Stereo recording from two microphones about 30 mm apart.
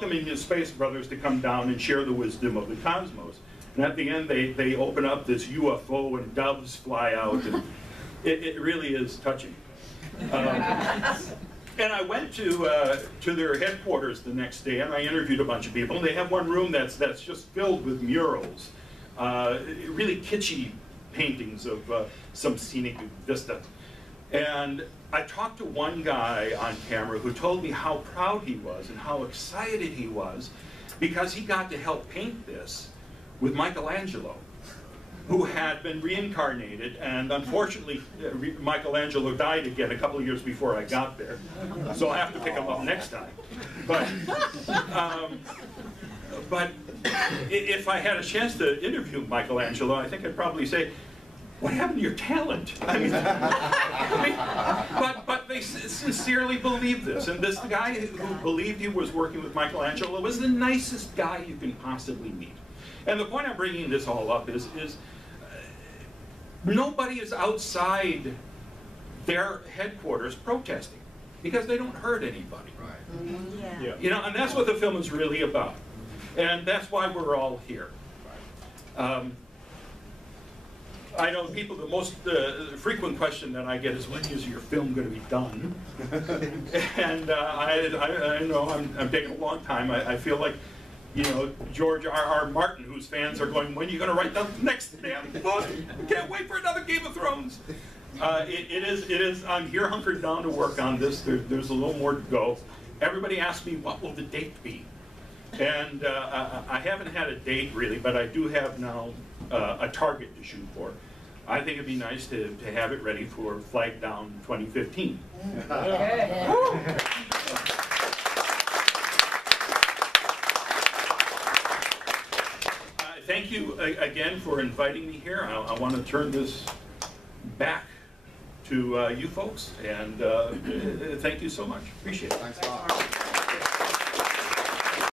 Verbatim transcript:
welcoming the Space Brothers to come down and share the wisdom of the cosmos. And at the end, they, they open up this U F O and doves fly out. And it, it really is touching. Um, and I went to, uh, to their headquarters the next day, and I interviewed a bunch of people. And they have one room that's, that's just filled with murals, uh, really kitschy paintings of uh, some scenic vista. And I talked to one guy on camera who told me how proud he was and how excited he was because he got to help paint this with Michelangelo, who had been reincarnated, and unfortunately uh, re Michelangelo died again a couple of years before I got there, so I'll have to pick him up next time. But, um, but if I had a chance to interview Michelangelo, I think I'd probably say, what happened to your talent? I mean, I mean but, but they sincerely believed this. And this guy who believed he was working with Michelangelo was the nicest guy you can possibly meet. And the point I'm bringing this all up is, is uh, nobody is outside their headquarters protesting because they don't hurt anybody. Right. Mm-hmm. Yeah. Yeah. You know, and that's what the film is really about. And that's why we're all here. Um, I know people, the most uh, frequent question that I get is, when is your film going to be done? And uh, I, I, I know I'm, I'm taking a long time. I, I feel like, you know, George R R Martin, whose fans are going, when are you going to write the next damn book? I can't wait for another Game of Thrones. Uh, it, it is, it is, I'm here hunkered down to work on this. There, there's a little more to go. Everybody asks me, what will the date be? And uh, I, I haven't had a date really, but I do have now uh, a target to shoot for. I think it'd be nice to, to have it ready for Flag Down twenty fifteen. Okay. uh, thank you uh, again for inviting me here. I, I want to turn this back to uh, you folks, and uh, thank you so much. Appreciate it. Thanks a lot.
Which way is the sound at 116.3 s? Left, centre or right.
Right.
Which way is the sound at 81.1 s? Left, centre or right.
Centre.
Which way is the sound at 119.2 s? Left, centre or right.
Left.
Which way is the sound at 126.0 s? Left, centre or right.
Centre.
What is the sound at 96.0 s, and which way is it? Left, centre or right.
A man's voice, centre.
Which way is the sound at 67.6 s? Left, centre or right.
Centre.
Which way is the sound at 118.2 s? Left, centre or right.
Centre.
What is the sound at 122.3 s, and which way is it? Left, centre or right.
Applause, centre.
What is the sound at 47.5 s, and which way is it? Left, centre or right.
Speech, centre.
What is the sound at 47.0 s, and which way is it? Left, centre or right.
Speech, centre.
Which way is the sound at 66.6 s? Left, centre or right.
Centre.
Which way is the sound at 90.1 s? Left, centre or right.
Centre.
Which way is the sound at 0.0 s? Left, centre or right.
Centre.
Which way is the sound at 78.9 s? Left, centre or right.
Centre.